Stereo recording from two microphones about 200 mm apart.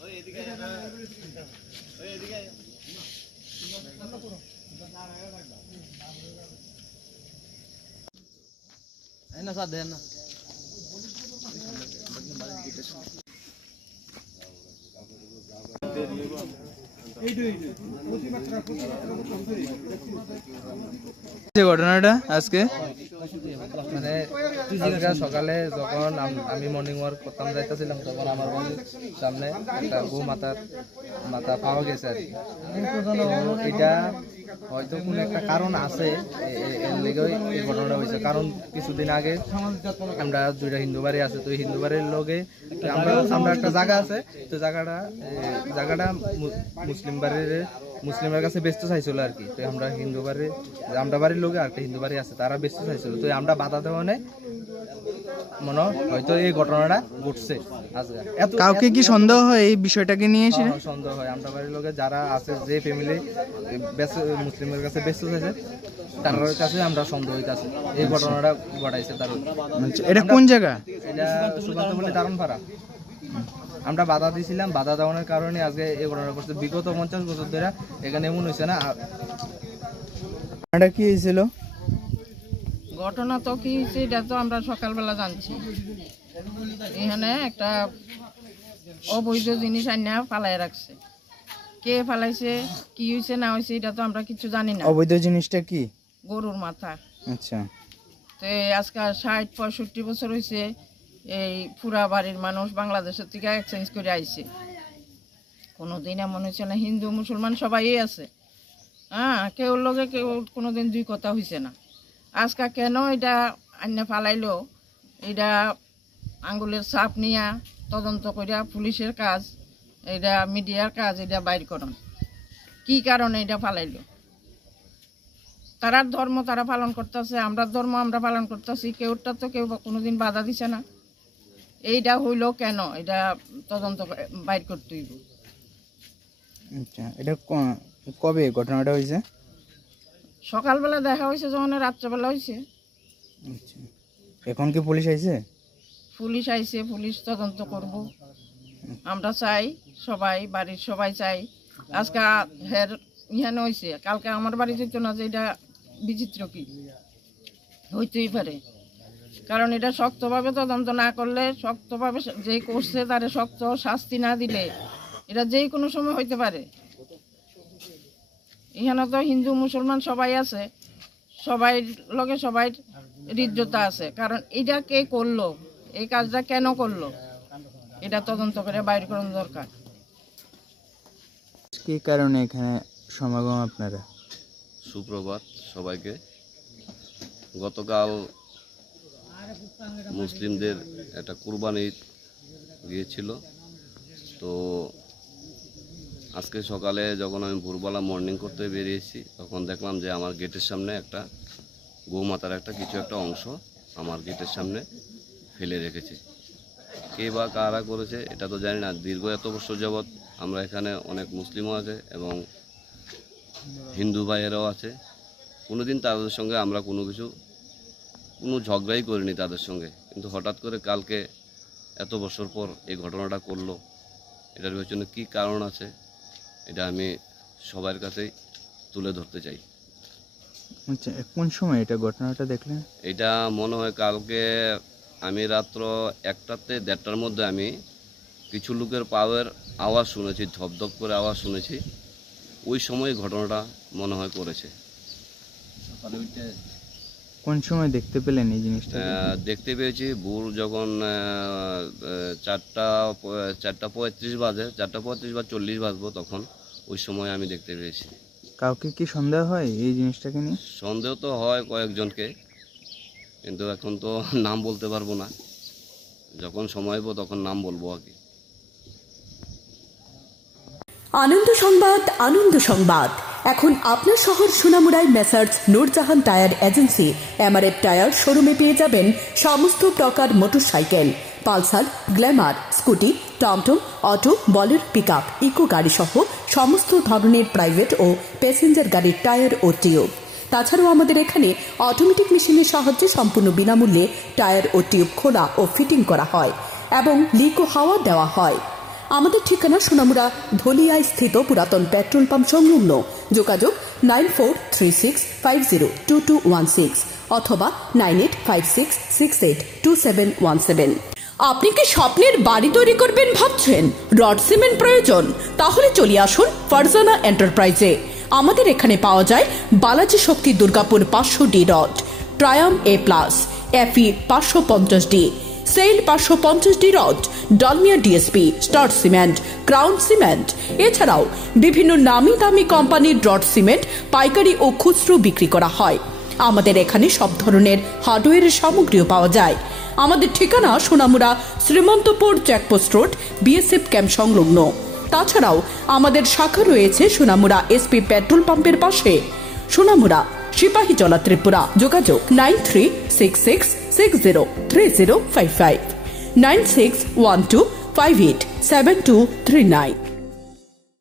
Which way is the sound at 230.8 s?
5° right (ahead or behind).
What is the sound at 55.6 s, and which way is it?
A man's voice, 10° right (ahead or behind).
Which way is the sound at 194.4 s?
5° right (ahead or behind).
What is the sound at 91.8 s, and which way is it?
Speech, 10° right (ahead or behind).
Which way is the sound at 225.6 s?
5° right (ahead or behind).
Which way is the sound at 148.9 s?
5° right (ahead or behind).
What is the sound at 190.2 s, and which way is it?
Speech, 5° right (ahead or behind).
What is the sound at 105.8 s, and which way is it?
Speech, 10° right (ahead or behind).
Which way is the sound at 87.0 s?
10° right (ahead or behind).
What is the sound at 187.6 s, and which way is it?
Speech, 5° right (ahead or behind).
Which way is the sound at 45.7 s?
10° right (ahead or behind).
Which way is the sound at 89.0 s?
Centre (ahead or behind).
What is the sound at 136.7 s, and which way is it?
Speech, 10° right (ahead or behind).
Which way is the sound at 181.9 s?
20° right (ahead or behind).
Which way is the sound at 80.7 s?
10° right (ahead or behind).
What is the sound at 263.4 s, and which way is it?
Speech, 5° right (ahead or behind).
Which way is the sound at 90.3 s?
5° right (ahead or behind).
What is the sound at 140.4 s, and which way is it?
Speech, 10° right (ahead or behind).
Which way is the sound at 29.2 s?
15° right (ahead or behind).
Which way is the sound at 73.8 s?
10° right (ahead or behind).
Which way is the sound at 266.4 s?
5° right (ahead or behind).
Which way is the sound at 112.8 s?
10° right (ahead or behind).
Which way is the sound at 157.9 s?
10° right (ahead or behind).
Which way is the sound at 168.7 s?
5° right (ahead or behind).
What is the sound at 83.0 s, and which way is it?
Speech, 5° right (ahead or behind).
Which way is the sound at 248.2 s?
5° right (ahead or behind).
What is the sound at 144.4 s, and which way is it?
Speech, 15° right (ahead or behind).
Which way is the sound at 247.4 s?
5° right (ahead or behind).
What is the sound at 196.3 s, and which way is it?
Speech, 5° right (ahead or behind).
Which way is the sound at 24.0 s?
10° right (ahead or behind).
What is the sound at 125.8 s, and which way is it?
Speech, 10° right (ahead or behind).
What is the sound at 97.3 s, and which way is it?
Speech, 15° right (ahead or behind).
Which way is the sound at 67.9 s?
15° right (ahead or behind).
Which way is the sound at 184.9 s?
Centre (ahead or behind).